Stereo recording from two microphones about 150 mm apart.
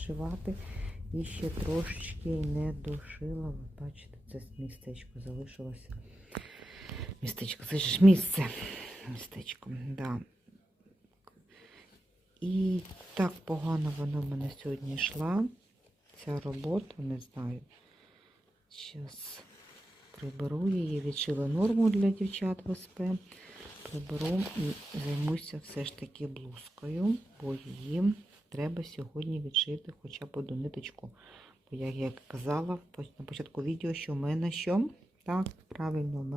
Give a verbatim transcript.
Шивати і ще трошечки не дошила. Ви бачите, це містечко залишилося. Містечко, це ж місце. Містечко, да. І так погано вона в мене сьогодні йшла. Ця робота, не знаю. Зараз приберу її, відшила норму для дівчат в ес пе. Приберу і займуся все ж таки блузкою, бо її треба сьогодні відшити хоча б одну ниточку. Бо, як я казала на початку відео, що в мене що? Так, правильно, в мене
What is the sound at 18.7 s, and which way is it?
Whispering, 5° left (ahead or behind).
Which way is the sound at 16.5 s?
20° right (ahead or behind).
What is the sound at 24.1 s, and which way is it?
Speech, 10° right (ahead or behind).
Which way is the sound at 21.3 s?
10° right (ahead or behind).